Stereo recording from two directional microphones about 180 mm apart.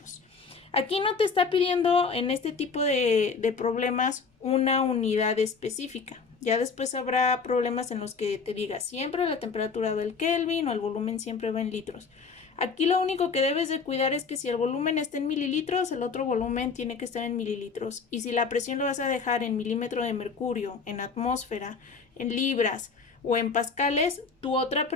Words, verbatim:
menos. Aquí no te está pidiendo en este tipo de, de problemas una unidad específica. Ya después habrá problemas en los que te diga siempre la temperatura del Kelvin o el volumen siempre va en litros. Aquí lo único que debes de cuidar es que si el volumen está en mililitros, el otro volumen tiene que estar en mililitros. Y si la presión lo vas a dejar en milímetro de mercurio, en atmósfera, en libras o en pascales, tu otra presión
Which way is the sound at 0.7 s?
35° left (ahead or behind).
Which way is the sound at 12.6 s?
40° left (ahead or behind).